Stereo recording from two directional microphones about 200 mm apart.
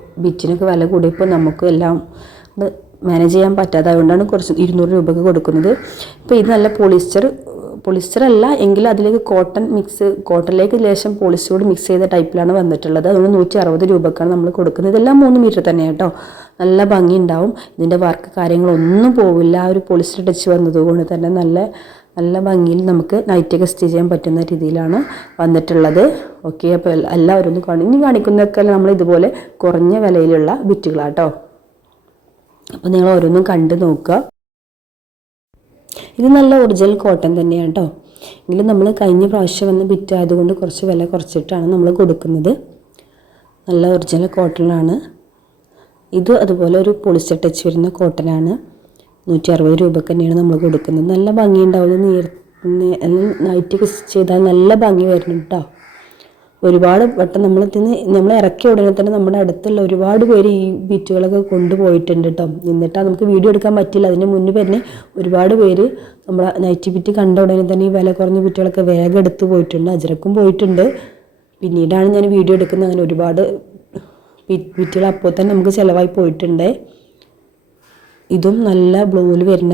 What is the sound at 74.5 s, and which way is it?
Speech, 30° right (ahead or behind).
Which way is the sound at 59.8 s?
25° right (ahead or behind).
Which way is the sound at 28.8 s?
15° right (ahead or behind).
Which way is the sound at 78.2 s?
30° right (ahead or behind).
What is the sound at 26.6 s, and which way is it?
A woman's voice, 20° right (ahead or behind).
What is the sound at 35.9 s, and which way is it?
A woman's voice, 30° right (ahead or behind).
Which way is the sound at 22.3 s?
25° right (ahead or behind).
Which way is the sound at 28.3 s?
5° left (ahead or behind).